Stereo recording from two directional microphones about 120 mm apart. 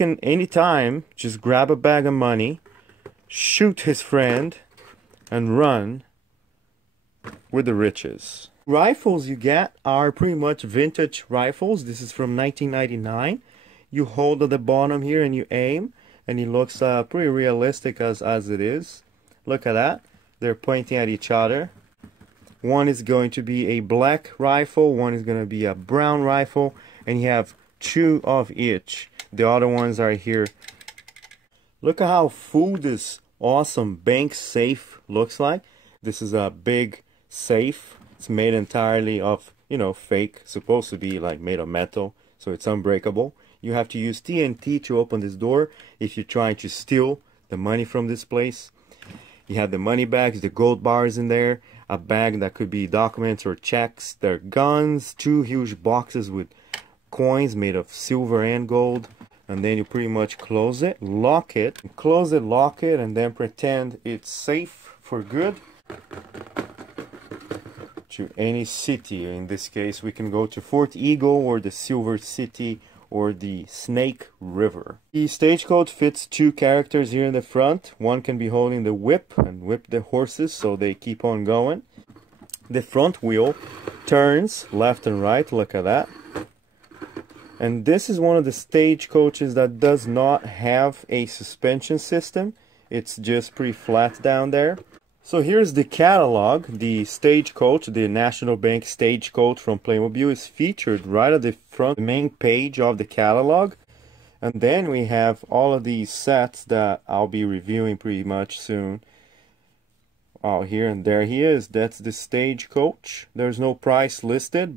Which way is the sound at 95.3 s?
40° right (ahead or behind).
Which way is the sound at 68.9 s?
40° right (ahead or behind).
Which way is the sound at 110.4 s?
40° right (ahead or behind).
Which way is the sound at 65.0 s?
55° right (ahead or behind).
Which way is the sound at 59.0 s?
40° right (ahead or behind).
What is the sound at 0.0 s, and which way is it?
Speech, 20° right (ahead or behind).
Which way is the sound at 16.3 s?
40° right (ahead or behind).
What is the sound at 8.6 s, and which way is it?
Speech, 45° right (ahead or behind).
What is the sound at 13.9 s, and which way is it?
Speech, 70° right (ahead or behind).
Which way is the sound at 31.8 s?
45° right (ahead or behind).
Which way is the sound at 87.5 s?
30° right (ahead or behind).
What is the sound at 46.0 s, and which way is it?
Speech, 35° right (ahead or behind).